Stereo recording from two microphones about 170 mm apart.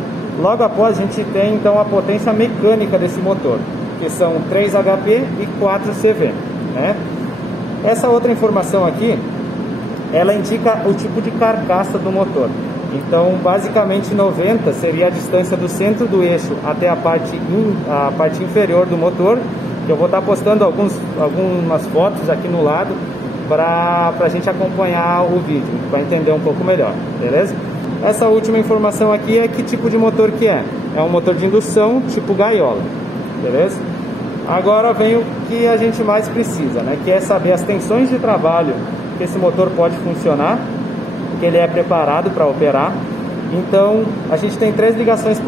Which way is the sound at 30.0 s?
30° left (ahead or behind).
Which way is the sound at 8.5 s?
20° left (ahead or behind).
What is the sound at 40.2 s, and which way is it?
Speech, 5° left (ahead or behind).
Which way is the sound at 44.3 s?
20° left (ahead or behind).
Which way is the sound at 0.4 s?
20° left (ahead or behind).